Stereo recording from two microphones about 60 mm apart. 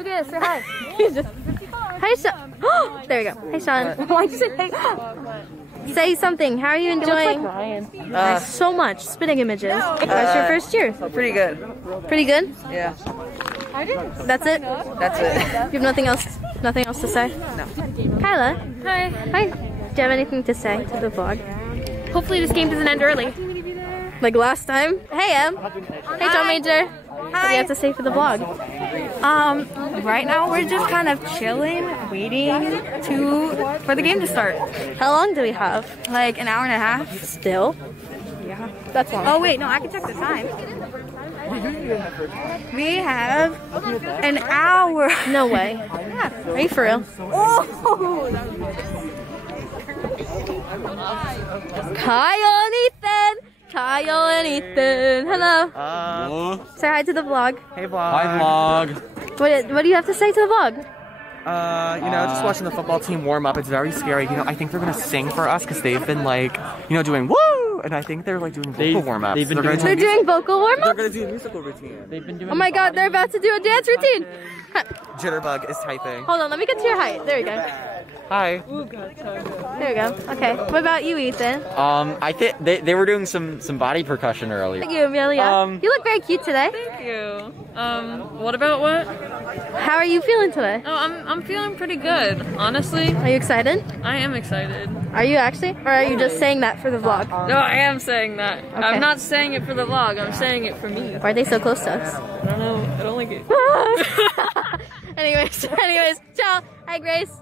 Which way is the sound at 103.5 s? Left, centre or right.
Centre.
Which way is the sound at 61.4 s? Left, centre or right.
Centre.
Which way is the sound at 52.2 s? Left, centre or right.
Centre.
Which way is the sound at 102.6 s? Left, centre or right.
Left.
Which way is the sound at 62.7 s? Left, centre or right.
Centre.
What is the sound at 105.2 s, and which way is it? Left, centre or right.
A woman's voice, left.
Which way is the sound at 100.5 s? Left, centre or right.
Right.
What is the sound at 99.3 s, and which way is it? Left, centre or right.
Speech, right.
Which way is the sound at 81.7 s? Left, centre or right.
Centre.